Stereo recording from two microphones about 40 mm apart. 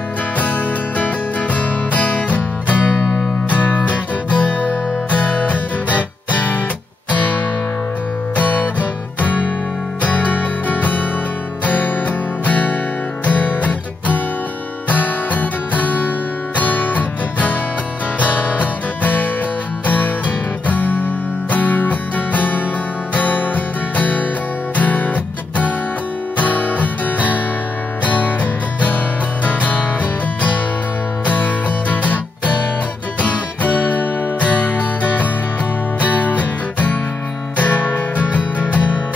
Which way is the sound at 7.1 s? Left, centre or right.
Left.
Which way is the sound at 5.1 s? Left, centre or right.
Left.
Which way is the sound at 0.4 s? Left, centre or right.
Left.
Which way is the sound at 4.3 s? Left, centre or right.
Left.